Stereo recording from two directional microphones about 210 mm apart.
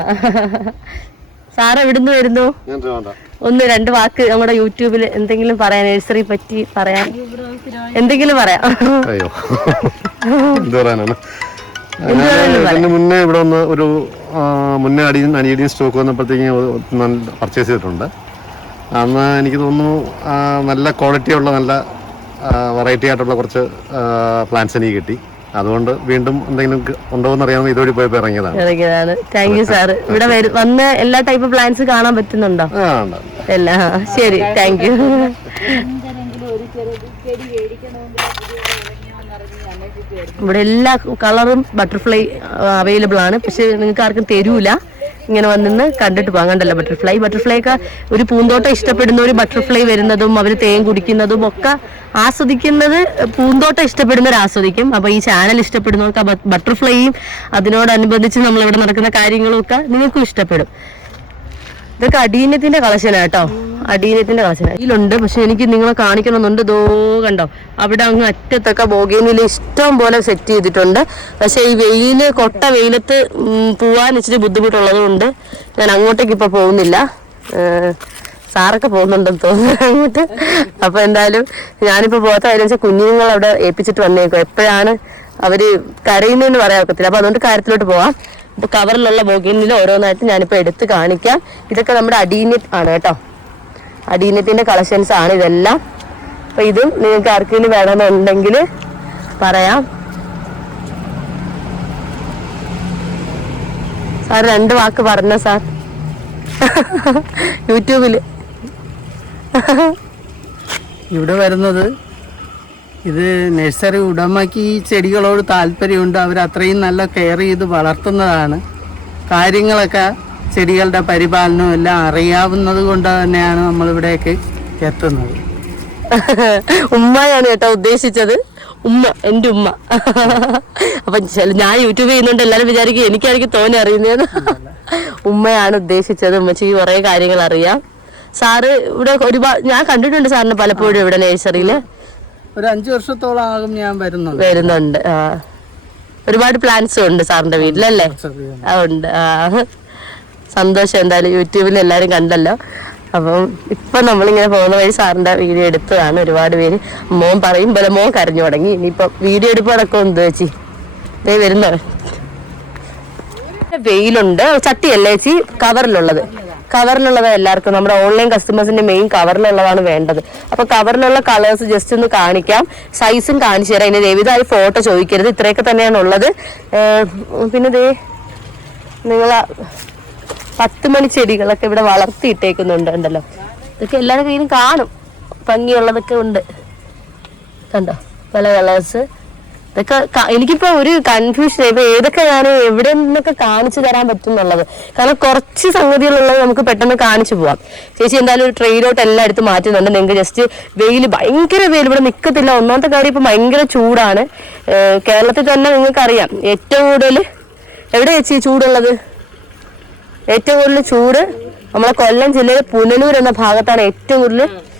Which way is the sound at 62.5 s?
40° right (ahead or behind).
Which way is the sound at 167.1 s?
10° right (ahead or behind).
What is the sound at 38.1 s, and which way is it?
Crushing, 5° right (ahead or behind).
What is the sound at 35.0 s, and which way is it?
Speech, 25° right (ahead or behind).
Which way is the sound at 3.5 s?
45° right (ahead or behind).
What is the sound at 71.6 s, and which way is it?
Speech, 20° right (ahead or behind).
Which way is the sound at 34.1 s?
40° right (ahead or behind).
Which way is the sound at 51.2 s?
15° right (ahead or behind).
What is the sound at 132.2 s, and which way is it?
Speech, 70° right (ahead or behind).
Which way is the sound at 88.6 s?
40° right (ahead or behind).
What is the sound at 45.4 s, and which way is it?
Speech, 10° right (ahead or behind).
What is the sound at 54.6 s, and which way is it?
A woman's voice, 55° right (ahead or behind).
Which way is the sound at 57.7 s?
15° right (ahead or behind).